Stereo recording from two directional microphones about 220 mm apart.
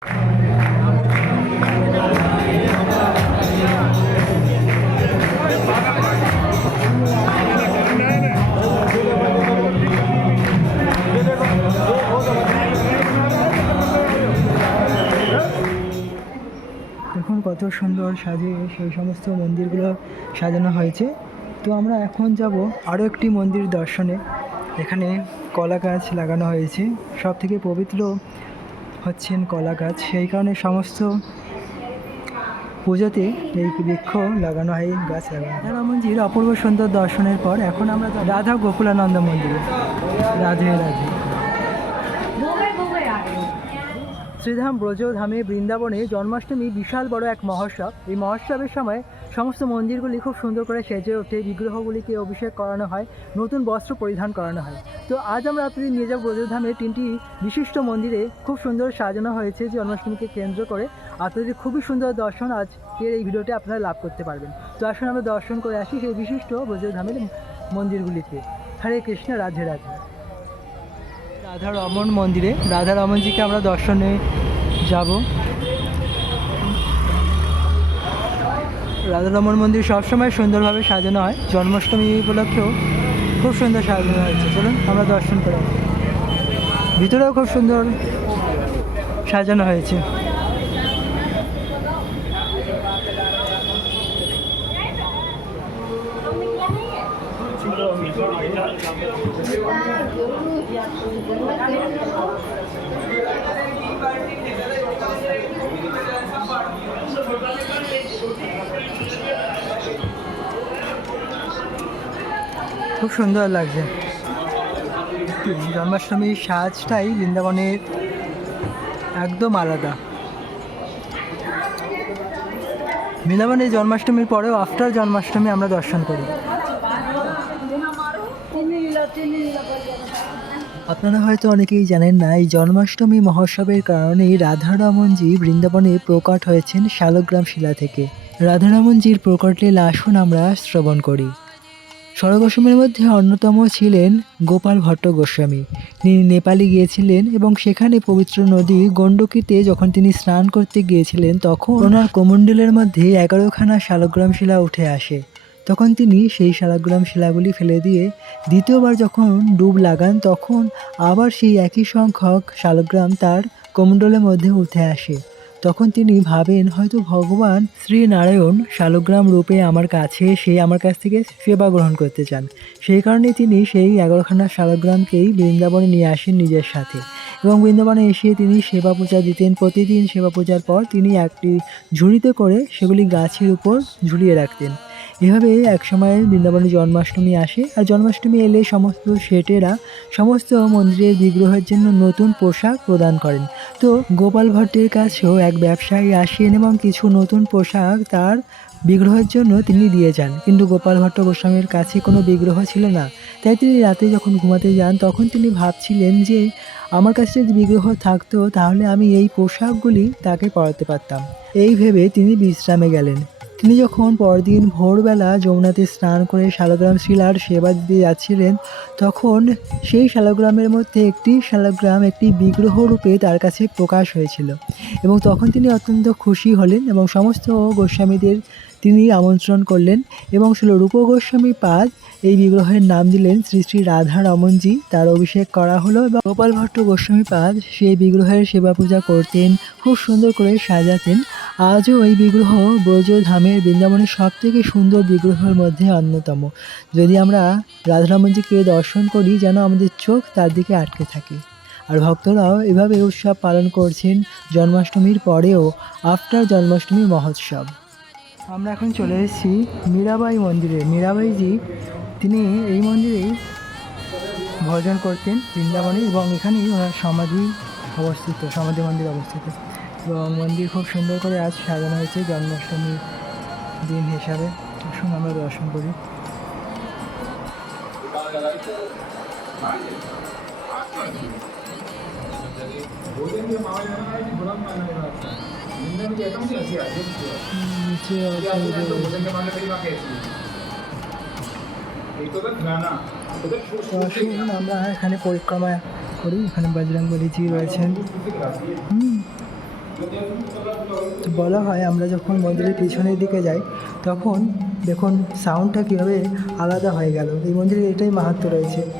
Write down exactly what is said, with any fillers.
দেখুন কত সুন্দর সাজিয়ে সেই সমস্ত মন্দিরগুলো সাজানো হয়েছে। তো আমরা এখন যাব আরও একটি মন্দির দর্শনে। এখানে কলা গাছ লাগানো হয়েছে, সব থেকে পবিত্র হচ্ছেন কলা গাছ, সেই কারণে সমস্ত পুজোতে এই বৃক্ষ লাগানো হয়, গাছ লাগানো হয়। রাধা মন্দির অপূর্ব সুন্দর দর্শনের পর এখন আমরা রাধা গোকুলানন্দ মন্দিরে। রাধে রাধে। শ্রীধাম ব্রজধামে বৃন্দাবনে জন্মাষ্টমী বিশাল বড় এক মহোৎসব। এই মহোৎসবের সময় সমস্ত মন্দিরগুলি খুব সুন্দর করে সেজে ওঠে, বিগ্রহগুলিকে অভিষেক করানো হয়, নতুন বস্ত্র পরিধান করানো হয়। তো আজ আমরা আপনাদের নিয়ে যাব ব্রজধামে তিনটি বিশিষ্ট মন্দিরে, খুব সুন্দর সাজানো হয়েছে জন্মাষ্টমীকে কেন্দ্র করে। আপনাদের খুবই সুন্দর দর্শন আজকের এই ভিডিওতে আপনারা লাভ করতে পারবেন। তো আসুন আমরা দর্শন করে আসি সেই বিশিষ্ট ব্রজধামের মন্দিরগুলিতে। হরে কৃষ্ণ, রাধে রাধে। রাধা রমন মন্দিরে রাধা রমনজিকে আমরা দর্শনে যাব। রাধা রমন মন্দির সবসময় সুন্দরভাবে সাজানো হয়, জন্মাষ্টমী উপলক্ষেও খুব সুন্দর সাজানো হয়েছে। চলুন আমরা দর্শন করে, ভিতরেও খুব সুন্দর সাজানো হয়েছে। খুব সুন্দর লাগছে জন্মাষ্টমীর সাজটাই বৃন্দাবনের একদম আলাদা। বৃন্দাবনে জন্মাষ্টমীর পরেও আফটার জন্মাষ্টমী আমরা দর্শন করি। আপনারা হয়তো অনেকেই জানেন না, এই জন্মাষ্টমী মহোৎসবের কারণেই রাধারমনজি বৃন্দাবনে প্রকট হয়েছেন শালগ্রাম শিলা থেকে। রাধারমনজির প্রকট লীলা আসুন আমরা শ্রবণ করি। ষড়গোস্বামীর মধ্যে অন্যতম ছিলেন গোপাল ভট্ট গোস্বামী। তিনি নেপালে গিয়েছিলেন এবং সেখানে পবিত্র নদী গণ্ডকীতে যখন তিনি স্নান করতে গিয়েছিলেন তখন ওনার কমণ্ডলের মধ্যে এগারোখানা শালগ্রাম শিলা উঠে আসে। তখন তিনি সেই শালগ্রাম শিলাগুলি ফেলে দিয়ে দ্বিতীয়বার যখন ডুব লাগান তখন আবার সেই একই সংখ্যক শালগ্রাম তার কমণ্ডলের মধ্যে উঠে আসে। তখন তিনি ভাবেন হয়তো ভগবান শ্রীনারায়ণ শালগ্রাম রূপে আমার কাছে এসে আমার কাছ থেকে সেবা গ্রহণ করতে চান। সেই কারণে তিনি সেই এগারোখানা শালগ্রামকেই বৃন্দাবনে নিয়ে আসেন নিজের সাথে এবং বৃন্দাবনে এসে তিনি সেবা পূজা দিতেন। প্রতিদিন সেবা পূজার পর তিনি একটি ঝুড়িতে করে সেগুলি গাছের উপর ঝুলিয়ে রাখতেন। এভাবে একসময় বৃন্দাবনে জন্মাষ্টমী আসে, আর জন্মাষ্টমী এলে সমস্ত শেঠেরা সমস্ত মন্দিরের বিগ্রহের জন্য নতুন পোশাক প্রদান করেন। তো গোপাল ভট্টের কাছেও এক ব্যবসায়ী আসেন এবং কিছু নতুন পোশাক তার বিগ্রহের জন্য তিনি দিয়ে যান, কিন্তু গোপাল ভট্ট গোস্বামীর কাছে কোনো বিগ্রহ ছিল না। তাই তিনি রাতে যখন ঘুমাতে যান তখন তিনি ভাবছিলেন যে আমার কাছে যদি বিগ্রহ থাকতো তাহলে আমি এই পোশাকগুলি তাকে পরাতে পারতাম। এই ভেবে তিনি বিশ্রামে গেলেন। তিনি যখন পরদিন ভোরবেলা যমুনাতে স্নান করে শালগ্রাম শিলার সেবা দিতে যাচ্ছিলেন তখন সেই শালগ্রামের মধ্যে একটি শালগ্রাম একটি বিগ্রহ রূপে তার কাছে প্রকাশ হয়েছিল এবং তখন তিনি অত্যন্ত খুশি হলেন এবং সমস্ত গোস্বামীদের তিনি আমন্ত্রণ করলেন এবং ছিল রূপ গোস্বামী পাদ এই বিগ্রহের নাম দিলেন শ্রী শ্রী রাধা রমনজি। তার অভিষেক করা হলো এবং গোপাল ভট্ট গোস্বামী পাদ সেই বিগ্রহের সেবা পূজা করতেন, খুব সুন্দর করে সাজাতেন। আজও এই বিগ্রহ ব্রজধামের বৃন্দাবনের সব থেকে সুন্দর বিগ্রহের মধ্যে অন্যতম। যদি আমরা রাধারমনজিকে দর্শন করি যেন আমাদের চোখ তার দিকে আটকে থাকে। আর ভক্তরাও এভাবে উৎসব পালন করছেন জন্মাষ্টমীর পরেও, আফটার জন্মাষ্টমী মহোৎসব। আমরা এখন চলে এসেছি মীরাবাই মন্দিরে। মীরাবাইজি তিনি এই মন্দিরেই ভজন করতেন বৃন্দাবনে এবং এখানেই ওনার সমাধি অবস্থিত, সমাধি মন্দির অবস্থিত এবং মন্দির খুব সুন্দর করে আজ সাজানো হয়েছে জন্মাষ্টমীর দিন হিসাবে। আসুন আমরা দর্শন করি। আমরা এখানে পরিক্রমা করি। এখানে বজরংবলীজি রয়েছেন। হুম তো বলা হয় আমরা যখন মন্দিরের পিছনের দিকে যাই তখন দেখুন সাউন্ডটা কীভাবে আলাদা হয়ে গেল। এই মন্দিরে এটাই মাহাত্ম্য রয়েছে।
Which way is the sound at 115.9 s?
Centre (ahead or behind).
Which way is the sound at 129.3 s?
Centre (ahead or behind).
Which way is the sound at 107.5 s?
Centre (ahead or behind).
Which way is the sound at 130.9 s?
35° right (ahead or behind).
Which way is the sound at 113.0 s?
Centre (ahead or behind).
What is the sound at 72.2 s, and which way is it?
Speech, centre (ahead or behind).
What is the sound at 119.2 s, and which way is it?
Speech, 5° left (ahead or behind).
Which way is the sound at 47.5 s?
5° left (ahead or behind).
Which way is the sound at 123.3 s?
5° left (ahead or behind).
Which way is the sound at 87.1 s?
15° right (ahead or behind).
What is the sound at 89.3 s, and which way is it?
Speech, 5° right (ahead or behind).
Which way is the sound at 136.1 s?
40° right (ahead or behind).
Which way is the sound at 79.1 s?
5° right (ahead or behind).